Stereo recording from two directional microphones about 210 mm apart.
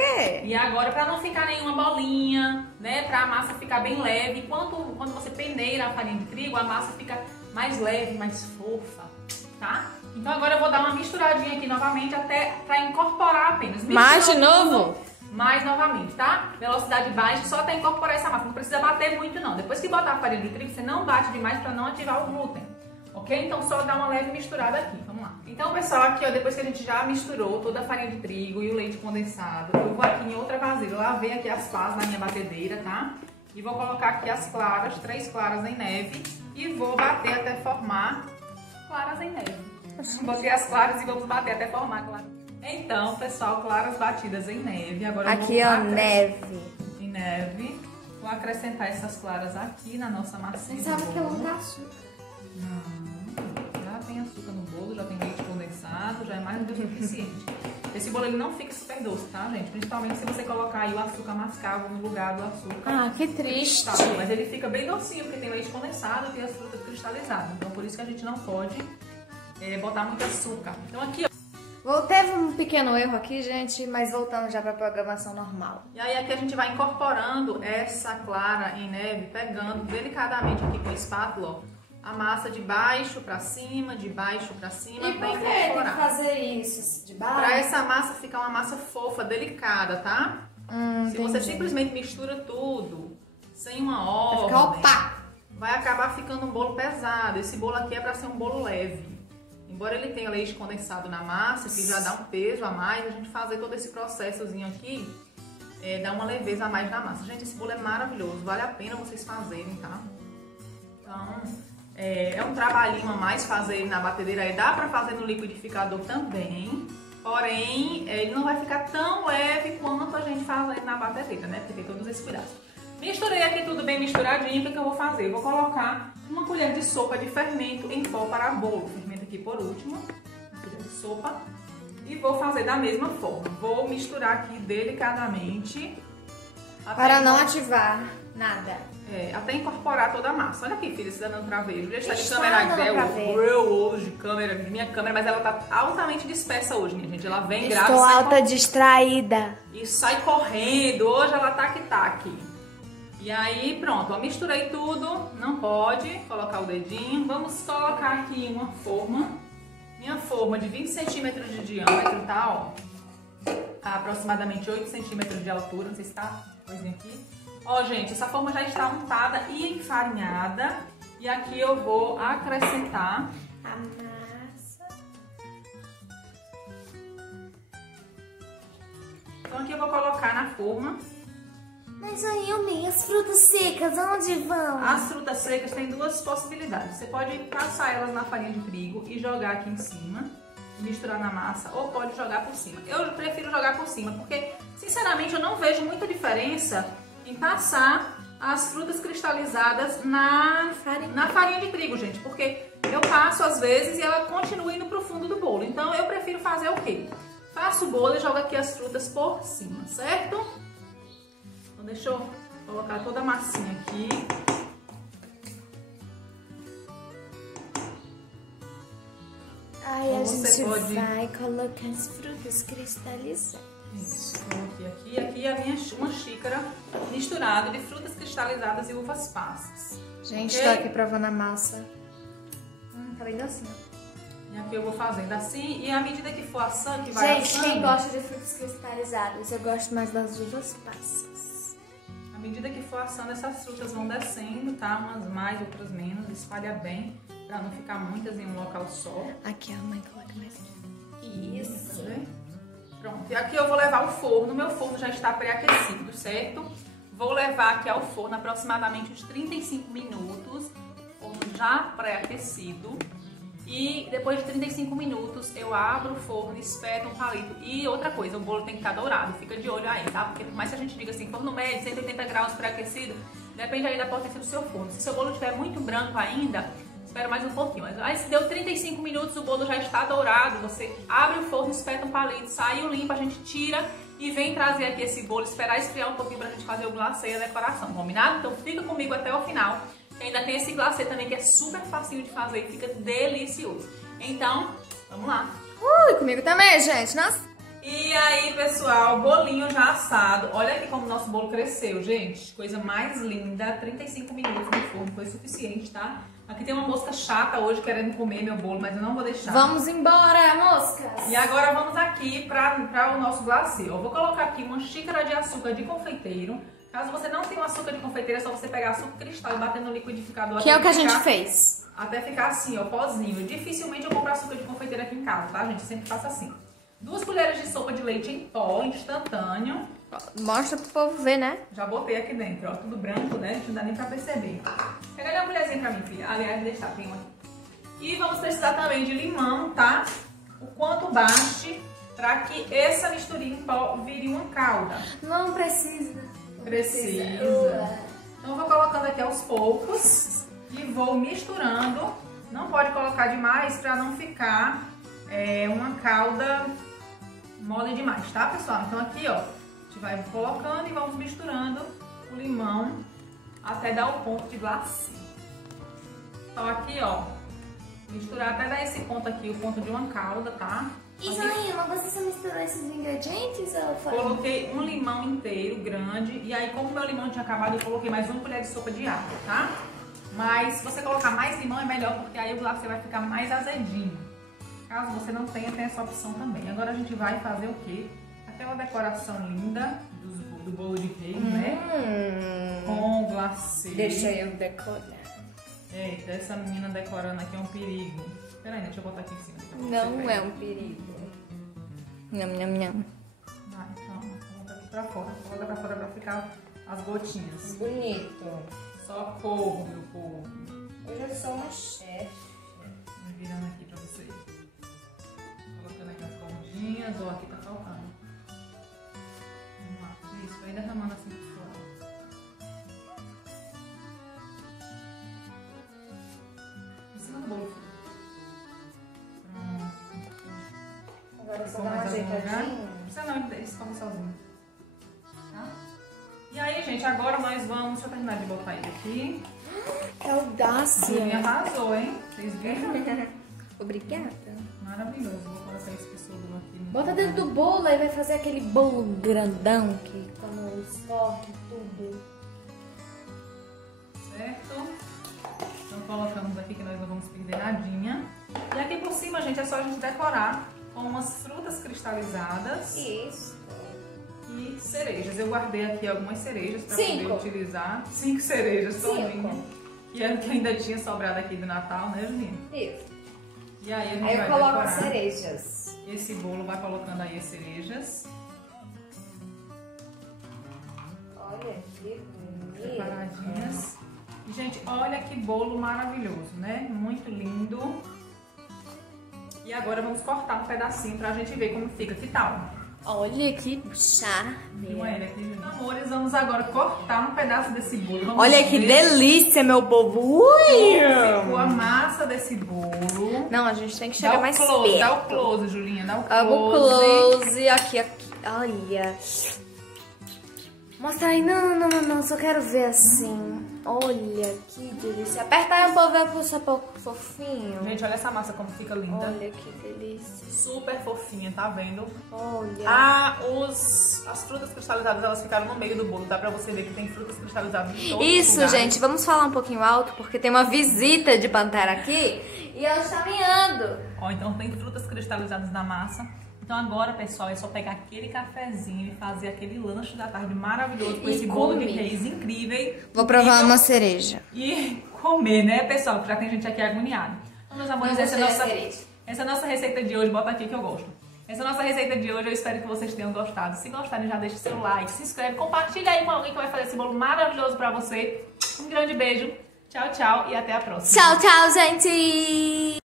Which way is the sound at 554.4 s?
Centre (ahead or behind).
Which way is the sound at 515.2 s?
Centre (ahead or behind).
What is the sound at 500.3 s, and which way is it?
A child's voice, 15° left (ahead or behind).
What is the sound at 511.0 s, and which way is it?
A woman's voice, 10° left (ahead or behind).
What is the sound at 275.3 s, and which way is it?
A woman's voice, centre (ahead or behind).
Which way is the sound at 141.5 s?
Centre (ahead or behind).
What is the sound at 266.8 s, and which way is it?
A woman's voice, centre (ahead or behind).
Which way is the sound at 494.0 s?
5° left (ahead or behind).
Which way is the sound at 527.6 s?
Centre (ahead or behind).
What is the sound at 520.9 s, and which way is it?
A woman's voice, 10° right (ahead or behind).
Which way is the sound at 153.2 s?
Centre (ahead or behind).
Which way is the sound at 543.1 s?
50° left (ahead or behind).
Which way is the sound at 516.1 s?
25° right (ahead or behind).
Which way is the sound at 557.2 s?
Centre (ahead or behind).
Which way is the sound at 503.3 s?
Centre (ahead or behind).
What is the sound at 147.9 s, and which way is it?
A woman's voice, 10° right (ahead or behind).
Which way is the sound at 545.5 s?
Centre (ahead or behind).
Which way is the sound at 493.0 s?
20° right (ahead or behind).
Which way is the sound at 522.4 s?
Centre (ahead or behind).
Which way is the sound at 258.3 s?
Centre (ahead or behind).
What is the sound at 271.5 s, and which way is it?
A woman's voice, 5° left (ahead or behind).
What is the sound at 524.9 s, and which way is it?
A woman's voice, 10° right (ahead or behind).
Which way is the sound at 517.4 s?
Centre (ahead or behind).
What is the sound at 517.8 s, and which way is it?
A woman's voice, 15° right (ahead or behind).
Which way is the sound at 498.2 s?
10° left (ahead or behind).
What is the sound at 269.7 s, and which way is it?
Speech, 10° right (ahead or behind).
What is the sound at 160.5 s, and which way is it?
A woman's voice, centre (ahead or behind).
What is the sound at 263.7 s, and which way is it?
A woman's voice, centre (ahead or behind).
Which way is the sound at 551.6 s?
Centre (ahead or behind).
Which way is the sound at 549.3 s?
Centre (ahead or behind).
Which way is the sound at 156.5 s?
Centre (ahead or behind).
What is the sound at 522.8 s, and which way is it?
A woman's voice, 15° right (ahead or behind).